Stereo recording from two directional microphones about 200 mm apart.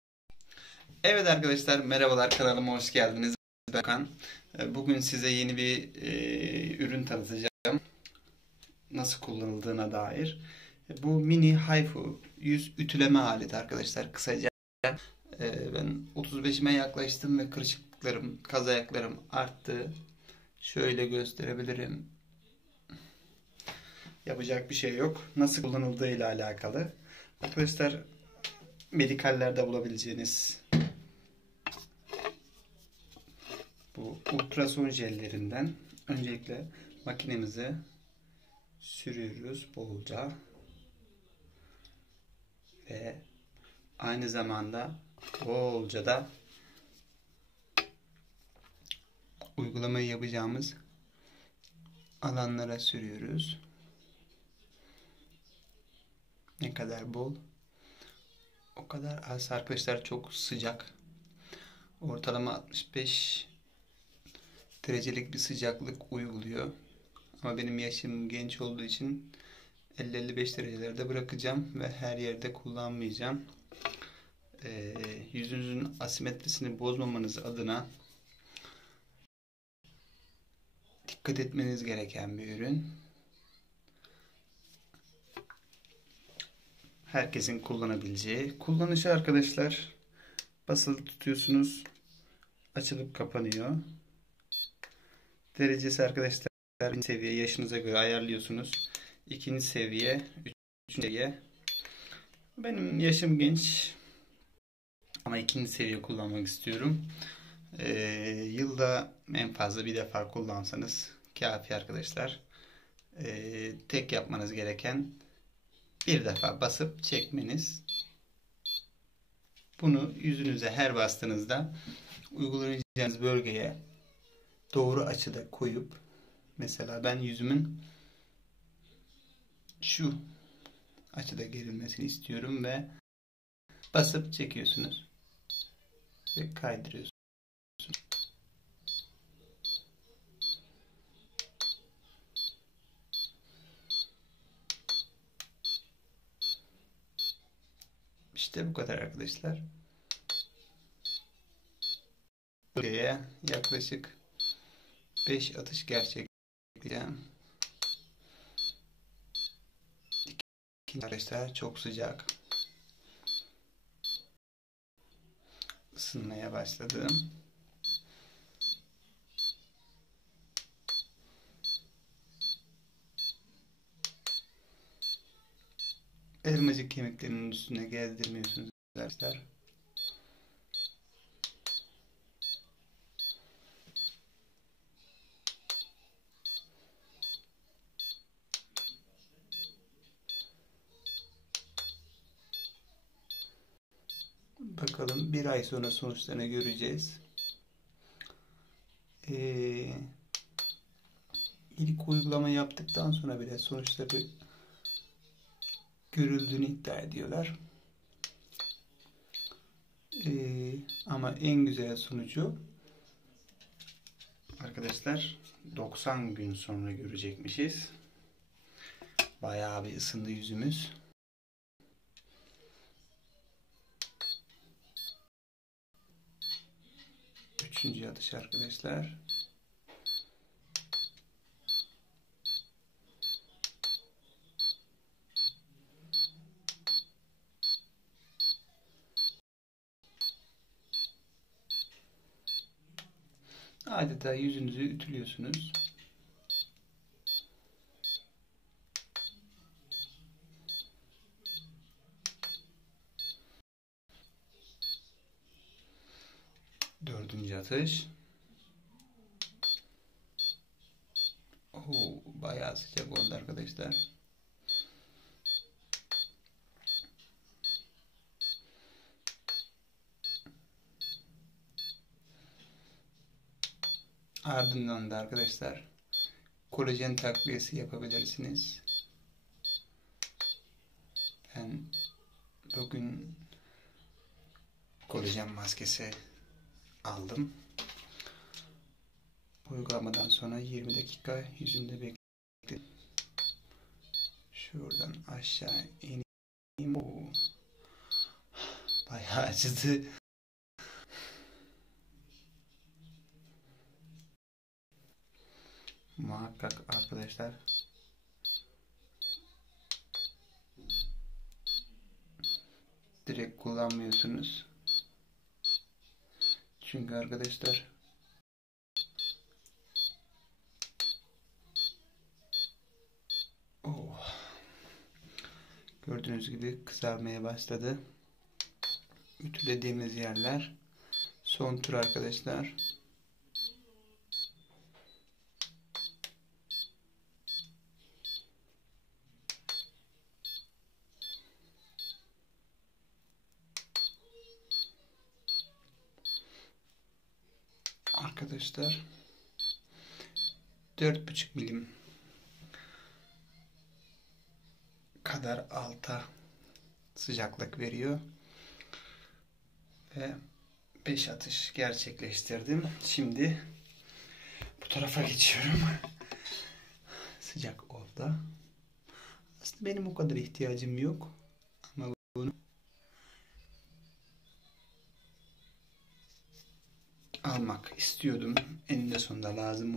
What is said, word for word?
Evet arkadaşlar, merhabalar, kanalıma hoş geldiniz. Ben Okan. Bugün size yeni bir e, ürün tanıtacağım. Nasıl kullanıldığına dair. Bu mini Haifu yüz ütüleme aleti arkadaşlar, kısaca. E, ben otuz beşime yaklaştım ve kırışıklıklarım, kaz ayaklarım arttı. Şöyle gösterebilirim. Yapacak bir şey yok. Nasıl kullanıldığıyla alakalı. Arkadaşlar, medikallerde bulabileceğiniz bu ultrason jellerinden öncelikle makinemize sürüyoruz bolca ve aynı zamanda bolca da uygulamayı yapacağımız alanlara sürüyoruz. Ne kadar bol, o kadar az. Arkadaşlar, çok sıcak. Ortalama altmış beş derecelik bir sıcaklık uyguluyor. Ama benim yaşım genç olduğu için elli elli beş derecelerde bırakacağım ve her yerde kullanmayacağım. Ee, yüzünüzün asimetrisini bozmamanız adına dikkat etmeniz gereken bir ürün. Herkesin kullanabileceği. Kullanışı arkadaşlar, basılı tutuyorsunuz, açılıp kapanıyor. Derecesi arkadaşlar, birinci seviye yaşınıza göre ayarlıyorsunuz. İkinci seviye, üçüncü seviye. Benim yaşım genç ama ikinci seviye kullanmak istiyorum. Ee, yılda en fazla bir defa kullansanız kafi arkadaşlar. Ee, tek yapmanız gereken bir defa basıp çekmeniz. Bunu yüzünüze her bastığınızda uygulayacağınız bölgeye doğru açıda koyup, mesela ben yüzümün şu açıda gerilmesini istiyorum ve basıp çekiyorsunuz ve kaydırıyorsunuz. İşte bu kadar arkadaşlar. Buraya yaklaşık beş atış gerçekleştireceğim. Arkadaşlar, çok sıcak. Isınmaya başladım. Elmacık kemiklerinin üstüne gezdirmiyorsunuz arkadaşlar. Bakalım bir ay sonra sonuçlarını göreceğiz. Ee, ilk uygulama yaptıktan sonra bile sonuçları görüldüğünü iddia ediyorlar. Ee, ama en güzel sonucu arkadaşlar doksan gün sonra görecekmişiz. Bayağı bir ısındı yüzümüz. Üçüncü atış arkadaşlar. Adeta yüzünüzü ütülüyorsunuz. Dördüncü atış. Oo, bayağı sıcak oldu arkadaşlar. Ardından da arkadaşlar kolajen takviyesi yapabilirsiniz. Ben bugün kolajen maskesi aldım. Uygulamadan sonra yirmi dakika yüzünde bekledim. Şuradan aşağı ineyim. Oo. Bayağı acıdı. Muhakkak arkadaşlar direkt kullanmıyorsunuz. Çünkü arkadaşlar oh, gördüğünüz gibi kızarmaya başladı. Ütülediğimiz yerler. Son tur arkadaşlar. Arkadaşlar dört buçuk milim kadar alta sıcaklık veriyor ve beş atış gerçekleştirdim. Şimdi bu tarafa geçiyorum. Sıcak oldu. Aslında benim o kadar ihtiyacım yok ama bunu almak istiyordum. Eninde sonunda lazım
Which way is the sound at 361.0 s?
5° right (ahead or behind).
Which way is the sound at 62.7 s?
5° left (ahead or behind).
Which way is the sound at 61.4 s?
Centre (ahead or behind).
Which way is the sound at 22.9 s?
Centre (ahead or behind).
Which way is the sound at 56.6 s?
Centre (ahead or behind).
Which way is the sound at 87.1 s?
Centre (ahead or behind).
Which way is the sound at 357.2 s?
5° left (ahead or behind).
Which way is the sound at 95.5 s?
10° right (ahead or behind).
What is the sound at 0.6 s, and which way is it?
Speech, centre (ahead or behind).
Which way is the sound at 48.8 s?
Centre (ahead or behind).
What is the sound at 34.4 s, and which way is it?
Speech, 10° right (ahead or behind).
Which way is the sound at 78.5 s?
Centre (ahead or behind).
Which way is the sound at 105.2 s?
10° right (ahead or behind).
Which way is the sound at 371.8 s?
Centre (ahead or behind).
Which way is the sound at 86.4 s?
10° right (ahead or behind).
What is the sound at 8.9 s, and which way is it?
Speech, 5° right (ahead or behind).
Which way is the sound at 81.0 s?
Centre (ahead or behind).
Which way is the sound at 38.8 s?
15° right (ahead or behind).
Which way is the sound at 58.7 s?
Centre (ahead or behind).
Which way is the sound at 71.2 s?
Centre (ahead or behind).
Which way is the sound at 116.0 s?
5° right (ahead or behind).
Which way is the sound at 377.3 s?
5° right (ahead or behind).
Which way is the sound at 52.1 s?
Centre (ahead or behind).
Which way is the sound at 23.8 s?
Centre (ahead or behind).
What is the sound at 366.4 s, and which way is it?
Dishes, 10° right (ahead or behind).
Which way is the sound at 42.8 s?
15° right (ahead or behind).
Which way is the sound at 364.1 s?
10° right (ahead or behind).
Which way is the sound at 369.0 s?
5° left (ahead or behind).